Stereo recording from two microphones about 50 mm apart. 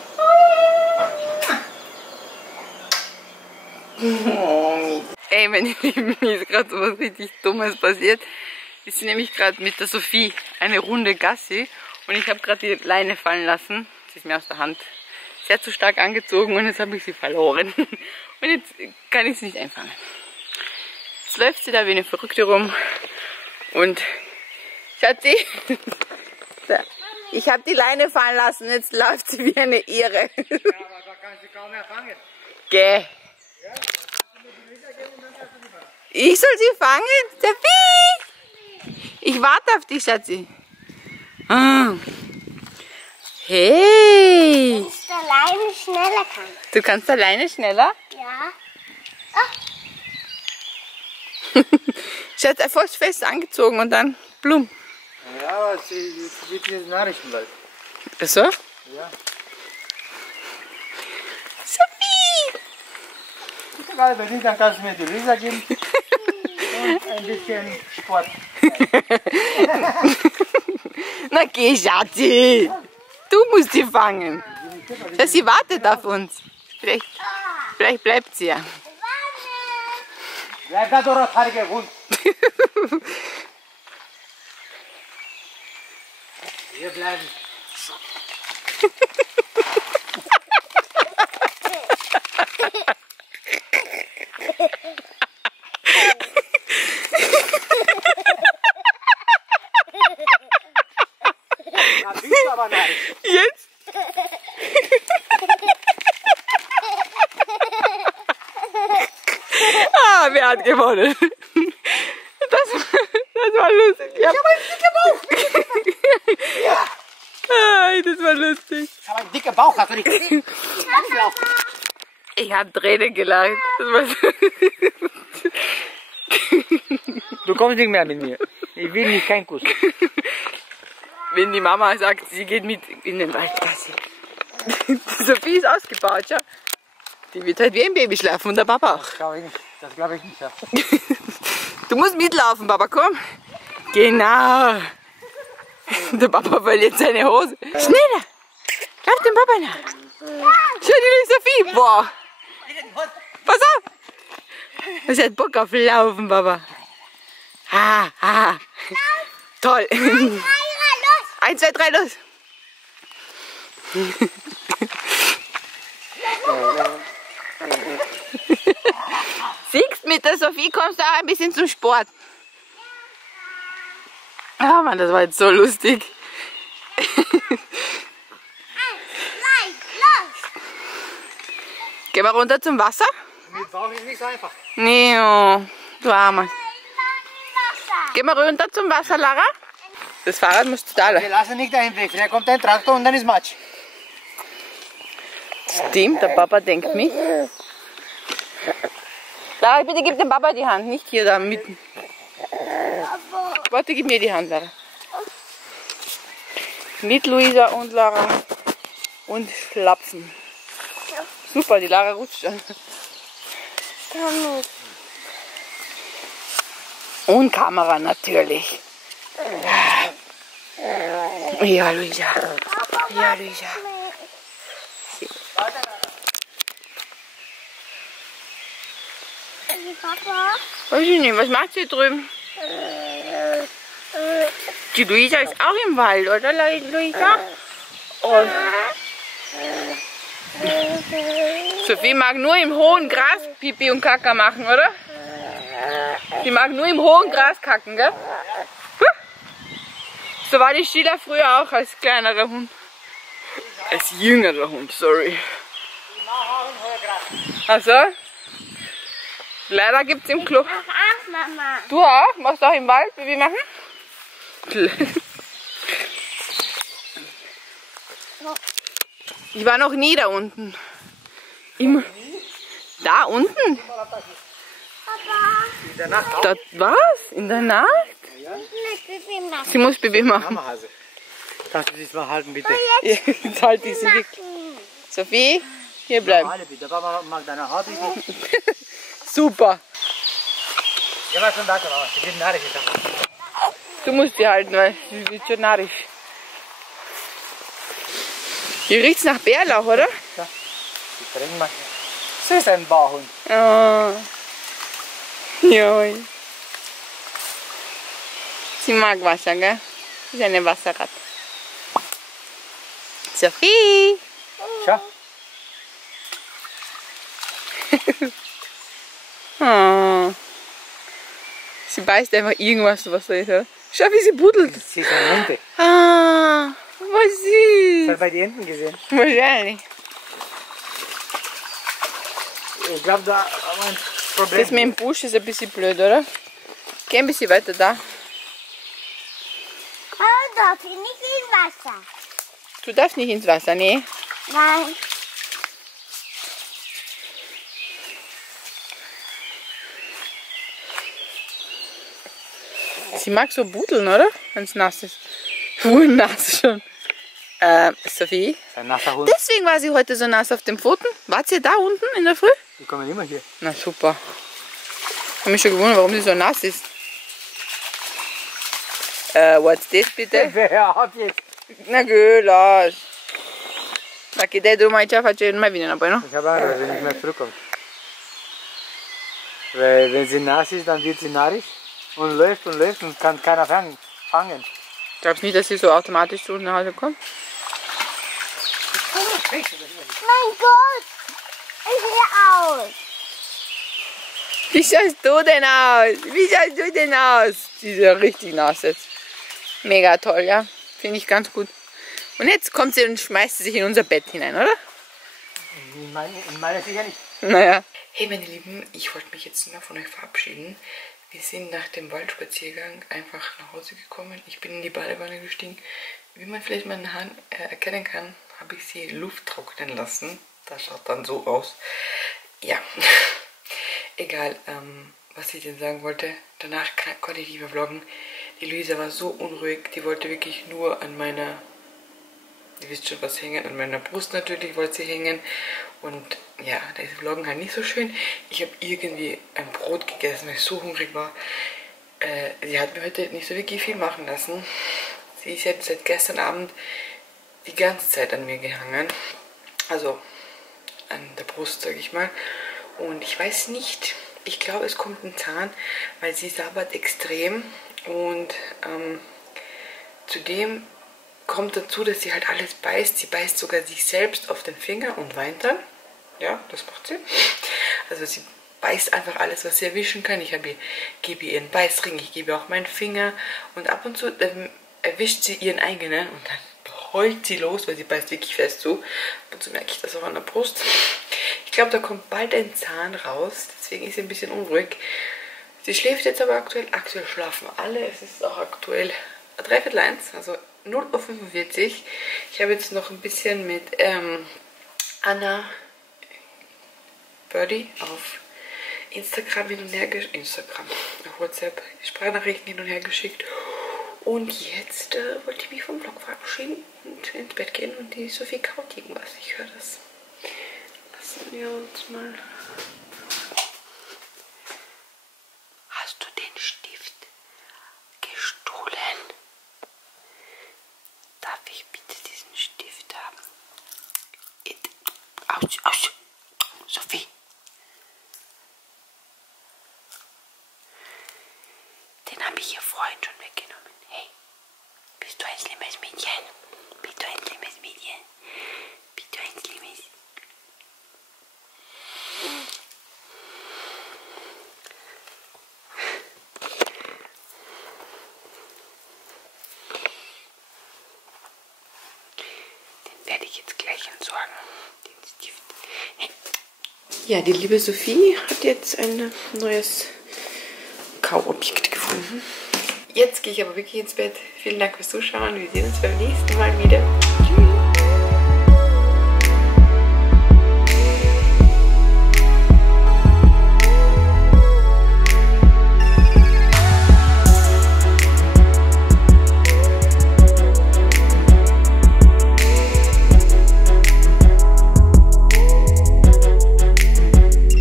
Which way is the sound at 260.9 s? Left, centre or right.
Centre.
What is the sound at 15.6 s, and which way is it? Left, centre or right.
Speech, right.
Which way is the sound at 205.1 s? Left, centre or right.
Centre.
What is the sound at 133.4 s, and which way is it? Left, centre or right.
Speech, left.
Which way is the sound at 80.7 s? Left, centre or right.
Centre.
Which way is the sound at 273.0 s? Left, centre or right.
Right.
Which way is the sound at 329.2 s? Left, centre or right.
Left.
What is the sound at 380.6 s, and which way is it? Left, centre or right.
Speech, left.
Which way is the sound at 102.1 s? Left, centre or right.
Centre.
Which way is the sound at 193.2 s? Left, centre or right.
Centre.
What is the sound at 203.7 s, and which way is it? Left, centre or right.
Speech, centre.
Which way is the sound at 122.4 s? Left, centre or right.
Centre.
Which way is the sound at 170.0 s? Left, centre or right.
Centre.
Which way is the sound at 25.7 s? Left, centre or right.
Left.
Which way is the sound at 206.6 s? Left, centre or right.
Left.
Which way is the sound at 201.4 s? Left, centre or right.
Centre.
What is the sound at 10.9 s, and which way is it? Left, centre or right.
Speech, centre.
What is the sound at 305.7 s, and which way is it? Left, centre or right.
Speech, centre.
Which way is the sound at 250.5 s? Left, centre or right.
Centre.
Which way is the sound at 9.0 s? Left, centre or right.
Right.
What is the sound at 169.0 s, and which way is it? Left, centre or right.
Dog, centre.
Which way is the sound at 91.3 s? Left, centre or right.
Centre.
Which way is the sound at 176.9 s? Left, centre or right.
Centre.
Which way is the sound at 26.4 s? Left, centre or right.
Left.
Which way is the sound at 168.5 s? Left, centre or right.
Centre.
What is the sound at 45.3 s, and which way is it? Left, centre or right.
A child's voice, centre.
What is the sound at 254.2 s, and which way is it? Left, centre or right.
Speech, centre.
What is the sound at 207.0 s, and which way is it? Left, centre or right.
Speech, left.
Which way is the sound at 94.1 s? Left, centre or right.
Centre.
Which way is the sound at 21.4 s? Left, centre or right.
Right.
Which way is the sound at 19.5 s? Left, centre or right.
Right.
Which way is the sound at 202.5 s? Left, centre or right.
Centre.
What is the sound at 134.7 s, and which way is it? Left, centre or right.
Speech, left.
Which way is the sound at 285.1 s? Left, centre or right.
Centre.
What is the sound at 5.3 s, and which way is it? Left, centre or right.
Speech, centre.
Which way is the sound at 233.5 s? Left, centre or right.
Left.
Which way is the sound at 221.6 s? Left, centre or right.
Centre.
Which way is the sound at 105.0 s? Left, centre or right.
Centre.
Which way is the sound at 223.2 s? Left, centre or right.
Centre.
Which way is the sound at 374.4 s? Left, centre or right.
Centre.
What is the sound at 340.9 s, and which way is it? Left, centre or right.
A child's voice, left.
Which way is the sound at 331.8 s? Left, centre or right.
Centre.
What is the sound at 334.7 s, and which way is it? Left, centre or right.
Speech, centre.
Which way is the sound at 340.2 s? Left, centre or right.
Left.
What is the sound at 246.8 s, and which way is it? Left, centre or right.
Speech, right.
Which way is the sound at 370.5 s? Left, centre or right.
Left.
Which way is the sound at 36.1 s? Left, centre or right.
Centre.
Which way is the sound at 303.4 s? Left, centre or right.
Centre.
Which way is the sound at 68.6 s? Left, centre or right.
Centre.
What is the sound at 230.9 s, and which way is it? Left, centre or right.
Speech, centre.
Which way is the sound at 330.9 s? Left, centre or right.
Centre.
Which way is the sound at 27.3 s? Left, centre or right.
Left.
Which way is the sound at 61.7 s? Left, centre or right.
Centre.